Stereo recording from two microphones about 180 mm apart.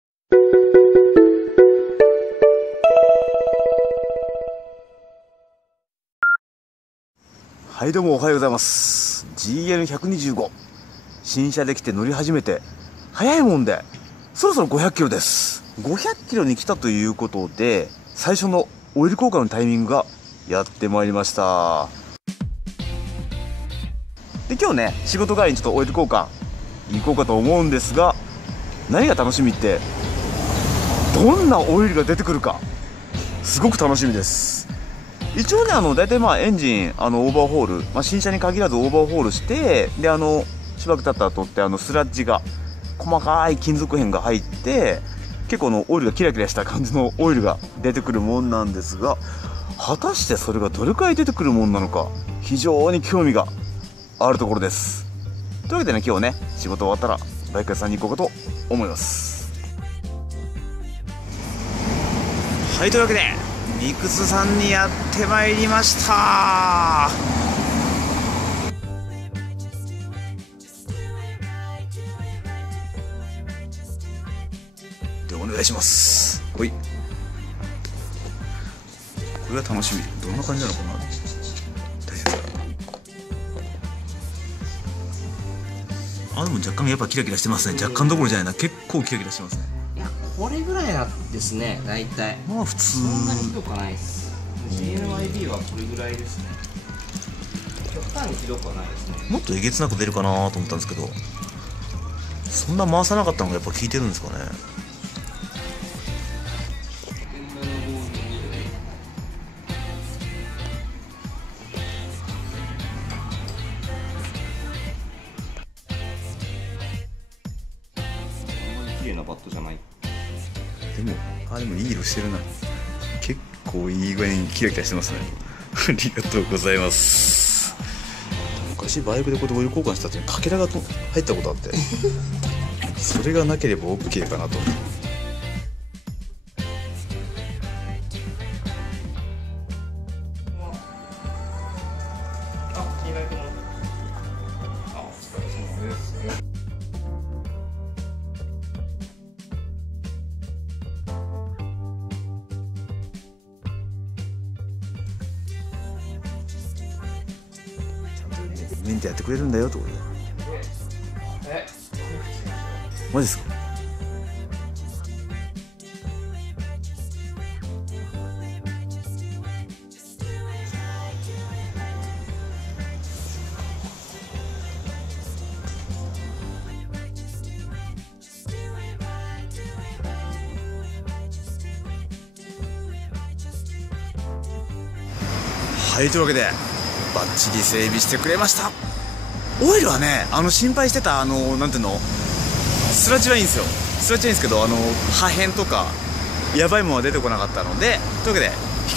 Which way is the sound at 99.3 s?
Centre (ahead or behind).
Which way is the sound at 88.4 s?
5° left (ahead or behind).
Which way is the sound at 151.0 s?
Centre (ahead or behind).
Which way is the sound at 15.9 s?
Centre (ahead or behind).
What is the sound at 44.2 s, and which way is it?
Speech, 5° left (ahead or behind).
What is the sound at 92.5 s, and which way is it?
Speech, 5° left (ahead or behind).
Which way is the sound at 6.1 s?
Centre (ahead or behind).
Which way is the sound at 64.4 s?
Centre (ahead or behind).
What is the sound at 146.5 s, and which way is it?
Music, centre (ahead or behind).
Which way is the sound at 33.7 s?
Centre (ahead or behind).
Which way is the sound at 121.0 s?
Centre (ahead or behind).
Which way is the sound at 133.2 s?
Centre (ahead or behind).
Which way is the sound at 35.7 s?
10° left (ahead or behind).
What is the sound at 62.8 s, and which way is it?
Speech, centre (ahead or behind).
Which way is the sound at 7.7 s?
10° left (ahead or behind).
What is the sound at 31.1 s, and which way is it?
Speech, 5° left (ahead or behind).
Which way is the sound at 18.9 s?
20° left (ahead or behind).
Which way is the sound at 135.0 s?
Centre (ahead or behind).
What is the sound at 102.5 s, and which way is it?
Speech, 5° left (ahead or behind).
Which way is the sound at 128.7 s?
Centre (ahead or behind).